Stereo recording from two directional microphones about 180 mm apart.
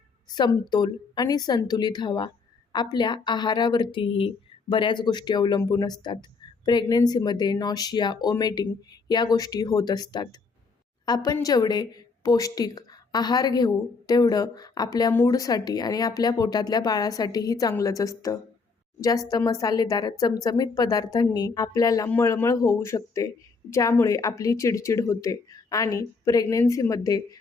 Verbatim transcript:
समतोल आणि संतुलित हवा. आपल्या आहारावरतीही बऱ्याच गोष्टी अवलंबून असतात. प्रेग्नेन्सीमध्ये नॉशिया, ओमेटिंग या गोष्टी होत असतात. आपण जेवढे पौष्टिक आहार घेऊ तेवढं आपल्या मूडसाठी आणि आपल्या पोटातल्या बाळासाठीही चांगलंच असतं. जास्त मसालेदार चमचमीत पदार्थांनी आपल्याला मळमळ होऊ शकते, ज्यामुळे आपली चिडचिड होते आणि प्रेग्नेन्सीमध्ये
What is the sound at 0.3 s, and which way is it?
A woman's voice, 25° left (ahead or behind).